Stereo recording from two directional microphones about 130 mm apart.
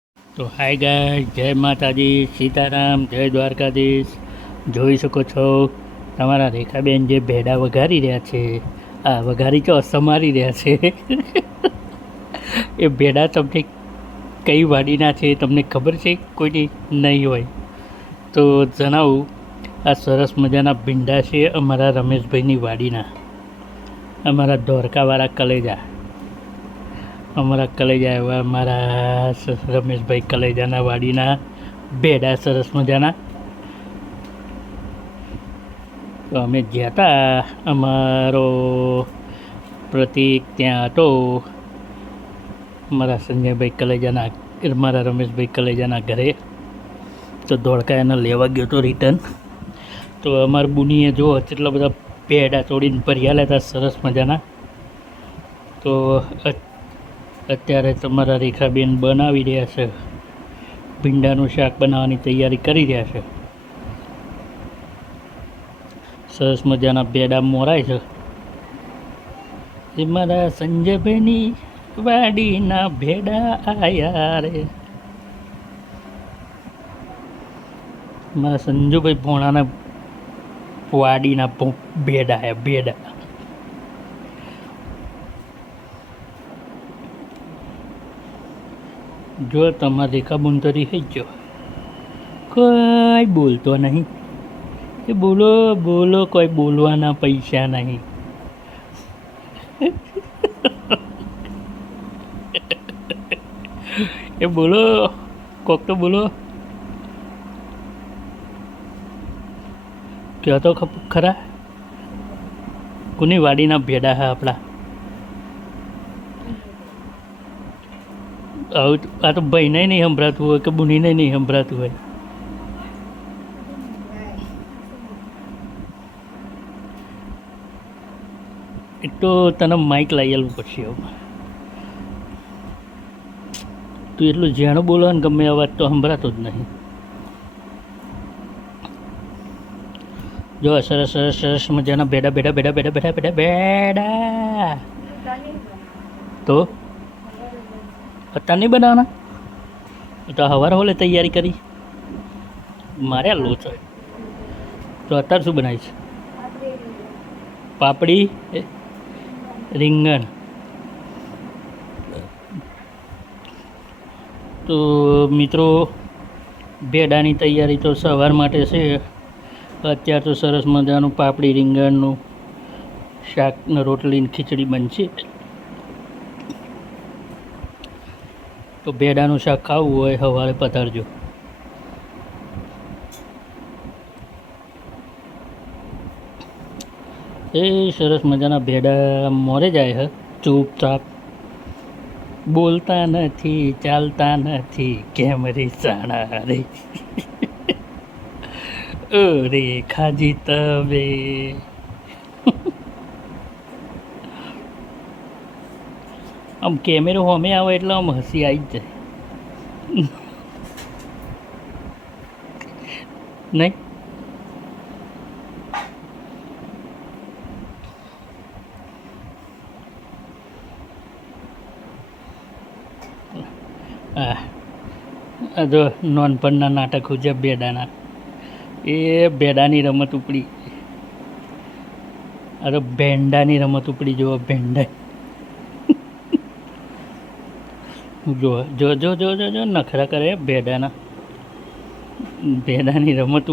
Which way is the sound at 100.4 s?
10° left (ahead or behind).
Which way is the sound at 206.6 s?
5° left (ahead or behind).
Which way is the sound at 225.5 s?
Centre (ahead or behind).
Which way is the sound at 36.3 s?
15° left (ahead or behind).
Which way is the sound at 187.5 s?
5° left (ahead or behind).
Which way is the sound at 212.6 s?
5° left (ahead or behind).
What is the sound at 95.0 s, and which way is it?
Speech, 10° left (ahead or behind).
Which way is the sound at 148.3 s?
15° left (ahead or behind).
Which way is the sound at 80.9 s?
Centre (ahead or behind).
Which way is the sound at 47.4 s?
10° left (ahead or behind).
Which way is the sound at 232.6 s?
5° left (ahead or behind).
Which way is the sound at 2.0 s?
25° left (ahead or behind).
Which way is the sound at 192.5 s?
Centre (ahead or behind).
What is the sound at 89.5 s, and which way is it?
Speech, 10° left (ahead or behind).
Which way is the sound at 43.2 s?
20° left (ahead or behind).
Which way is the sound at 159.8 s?
5° left (ahead or behind).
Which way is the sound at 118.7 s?
5° left (ahead or behind).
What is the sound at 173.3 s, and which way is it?
A man's voice, 5° right (ahead or behind).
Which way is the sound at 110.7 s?
10° left (ahead or behind).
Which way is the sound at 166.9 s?
5° left (ahead or behind).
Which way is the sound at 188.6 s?
20° left (ahead or behind).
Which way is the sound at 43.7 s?
5° left (ahead or behind).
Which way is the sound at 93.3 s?
30° left (ahead or behind).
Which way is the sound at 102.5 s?
5° left (ahead or behind).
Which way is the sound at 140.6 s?
5° left (ahead or behind).